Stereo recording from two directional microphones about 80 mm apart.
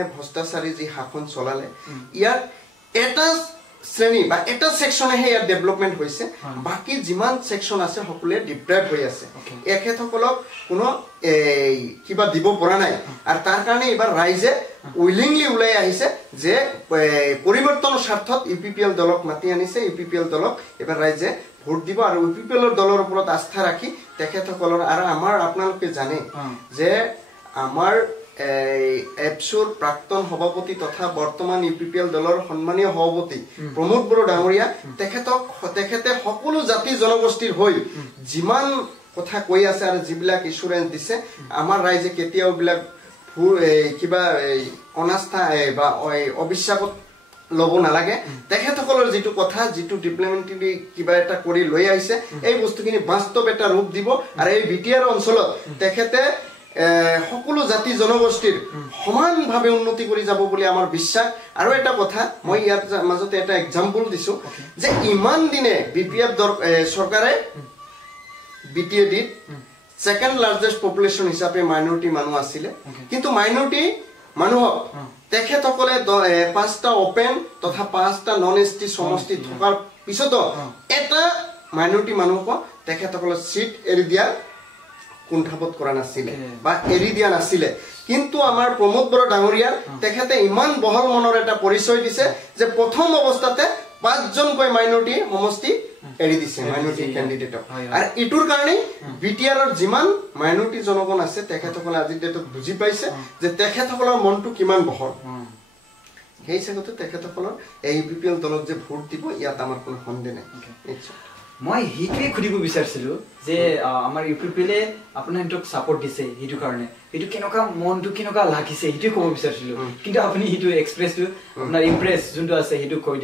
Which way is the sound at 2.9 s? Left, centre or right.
Centre.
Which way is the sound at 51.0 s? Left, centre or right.
Centre.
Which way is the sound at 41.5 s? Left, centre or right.
Centre.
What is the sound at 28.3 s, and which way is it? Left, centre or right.
Speech, centre.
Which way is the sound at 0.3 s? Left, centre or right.
Centre.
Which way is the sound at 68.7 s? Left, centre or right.
Centre.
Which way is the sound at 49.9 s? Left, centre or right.
Centre.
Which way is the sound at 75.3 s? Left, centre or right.
Centre.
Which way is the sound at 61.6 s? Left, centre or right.
Centre.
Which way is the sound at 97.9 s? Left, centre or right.
Centre.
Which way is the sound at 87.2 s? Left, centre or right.
Centre.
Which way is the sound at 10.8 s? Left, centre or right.
Centre.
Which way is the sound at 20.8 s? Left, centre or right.
Centre.